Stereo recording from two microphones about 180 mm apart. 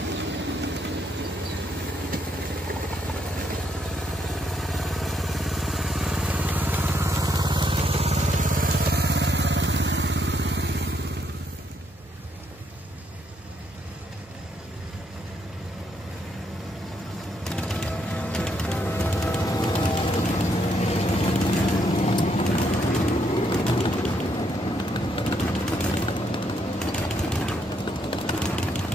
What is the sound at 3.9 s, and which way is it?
Vehicle, centre (ahead or behind).